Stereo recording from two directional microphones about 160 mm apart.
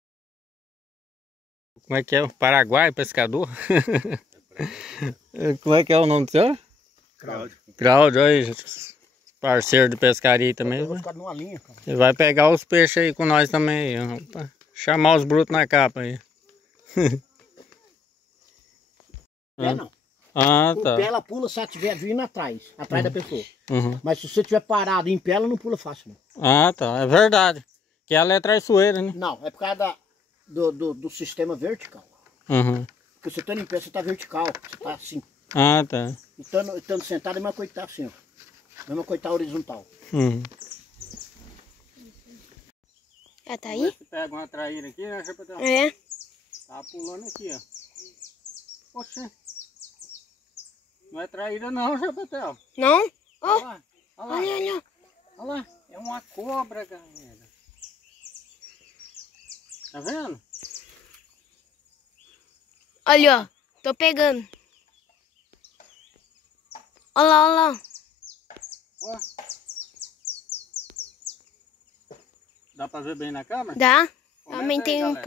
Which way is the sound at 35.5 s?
15° left (ahead or behind).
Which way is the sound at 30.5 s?
15° right (ahead or behind).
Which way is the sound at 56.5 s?
5° left (ahead or behind).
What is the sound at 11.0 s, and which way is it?
Speech, 10° left (ahead or behind).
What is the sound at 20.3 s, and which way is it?
Speech, 15° left (ahead or behind).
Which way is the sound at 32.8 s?
15° right (ahead or behind).